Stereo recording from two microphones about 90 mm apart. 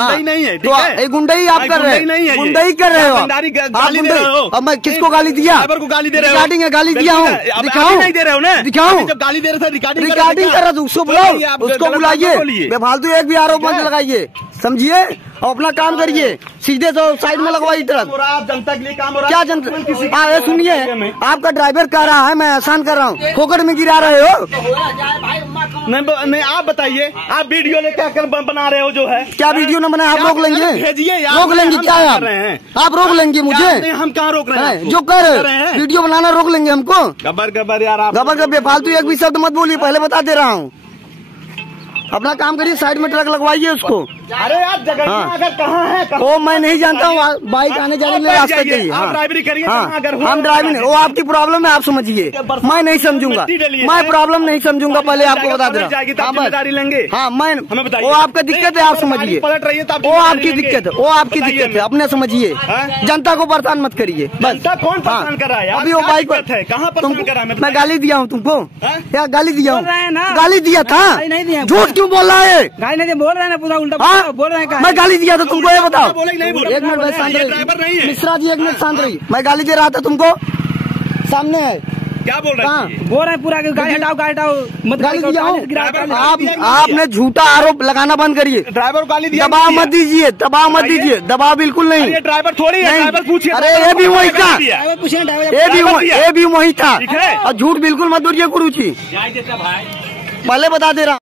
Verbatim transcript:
नहीं है, तो ये गुंडई आप कर रहे हैं, गुंडई कर रहे हो आप। अब मैं किसको गाली दिया? को गाली दे रहे हो? रिकॉर्डिंग है, गाली दिया हूँ, दिखाओ। नहीं दे रहे हो ना, दिखाओ। जब गाली दे रहे थे रिकॉर्डिंग रिकॉर्डिंग कर रहा था, उसको बुलाओ, उसको बुलाइए, बेफालतू एक भी आरोप मत लगाइए, समझिए, और अपना काम करिए, सीधे तो साइड में लगवाई ट्रक। आप जनता के लिए काम हो रहा है क्या? जनता सुनिए, आपका ड्राइवर कह रहा है मैं आसान कर रहा हूँ, फोकट में गिरा रहे हो। नहीं नहीं, आप बताइए, आप वीडियो लेकर क्या बना रहे हो? जो है क्या वीडियो न बनाए? आप रोक लेंगे, भेजिए, रोक लेंगे क्या है? आप रहे हैं, आप रोक लेंगे मुझे? हम कहाँ रोक रहे हैं? जो कर रहे हैं वीडियो बनाना रोक लेंगे हमको? गबर गबर यार, आप गबर गबर बेफालतू एक भी शब्द मत बोलिए, पहले बता दे रहा हूँ। अपना काम करिए, साइड में ट्रक लगवाइए उसको। अरे आप जगह हाँ। अगर कहाँ है कहाँ? वो मैं नहीं जानता हूँ, बाइक आने जाने के लिए रास्ता चाहिए। आप ड्राइवरी करिए, हम ड्राइविंग, वो आपकी प्रॉब्लम है, आप समझिए, मैं नहीं समझूंगा, मैं प्रॉब्लम नहीं समझूंगा, पहले आपको बता दे रहा हूँ। लेंगे हाँ, मैं वो आपका दिक्कत है, आप समझिए, वो आपकी दिक्कत है, वो आपकी दिक्कत है, अपने समझिए, जनता को परेशान मत करिए बस। कौन परेशान कर रहा है? अभी वो बाइक है, कहाँ परेशान कर रहा है? मैं गाली दिया हूँ तुमको? क्या गाली दिया हूँ? गाली दिया था? झूठ क्यों बोल रहा है? गाली नहीं बोल रहा है ना, पूरा उल्टा बोल रहे हैं। मैं गाली दिया था तुमको, ये बताओ। एक मिनट शांत रहिए मिश्रा जी, एक मिनट शांत रहिए। मैं गाली दे रहा था तुमको, सामने है, क्या बोल रहे हैं? बोल रहे हैं पूरा गाड़ी हटाओ, गाड़ी हटाओ, मत गाली दिया हूँ। आप आपने झूठा आरोप लगाना बंद करिए। ड्राइवर को गाली दिया, दबाव मत दीजिए, दबाव मत दीजिए, दबाव बिल्कुल नहीं। ड्राइवर थोड़ी है, ड्राइवर पूछिए। अरे ये भी वही था, ये भी ये भी वही था, और झूठ बिल्कुल मत बोलिए गुरु जी, पहले बता दे रहा।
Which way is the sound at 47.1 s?
50° left (ahead or behind).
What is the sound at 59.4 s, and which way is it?
A man's voice, 30° left (ahead or behind).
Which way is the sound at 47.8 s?
80° left.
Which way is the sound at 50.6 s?
30° left (ahead or behind).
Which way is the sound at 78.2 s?
70° left (ahead or behind).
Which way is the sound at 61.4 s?
20° left (ahead or behind).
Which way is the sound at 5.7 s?
70° left (ahead or behind).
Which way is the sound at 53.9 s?
20° left (ahead or behind).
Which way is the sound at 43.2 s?
20° left (ahead or behind).